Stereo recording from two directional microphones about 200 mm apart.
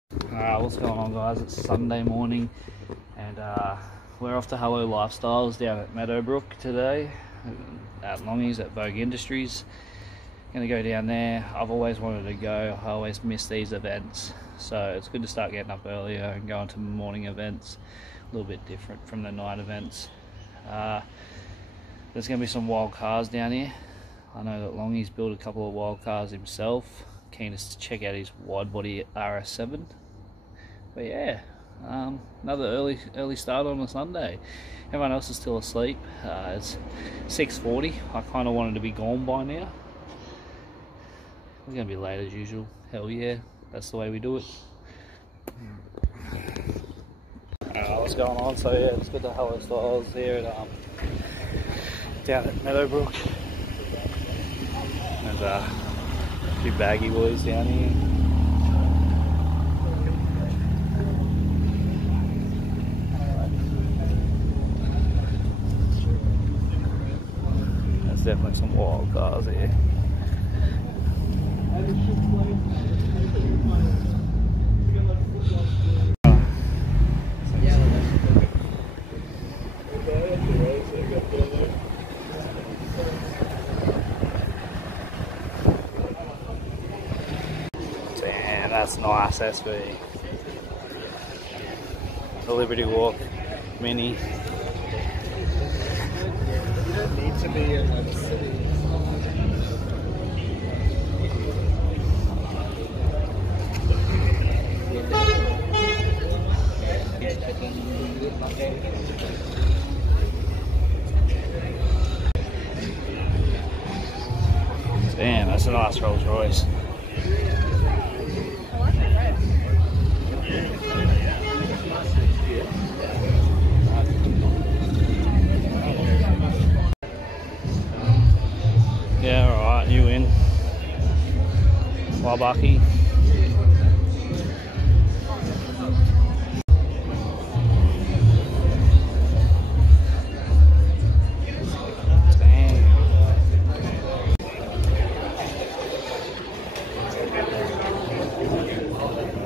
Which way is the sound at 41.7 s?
Centre (ahead or behind).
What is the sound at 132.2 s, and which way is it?
Speech, 5° right (ahead or behind).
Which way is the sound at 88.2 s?
15° left (ahead or behind).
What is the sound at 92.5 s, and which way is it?
Speech, 10° left (ahead or behind).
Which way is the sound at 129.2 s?
Centre (ahead or behind).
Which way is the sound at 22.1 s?
5° right (ahead or behind).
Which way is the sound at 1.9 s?
15° left (ahead or behind).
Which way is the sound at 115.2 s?
5° left (ahead or behind).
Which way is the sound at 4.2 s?
10° left (ahead or behind).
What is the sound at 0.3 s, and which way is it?
Vehicle, 50° left (ahead or behind).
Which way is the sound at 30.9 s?
5° right (ahead or behind).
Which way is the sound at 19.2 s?
Centre (ahead or behind).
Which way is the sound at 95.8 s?
10° left (ahead or behind).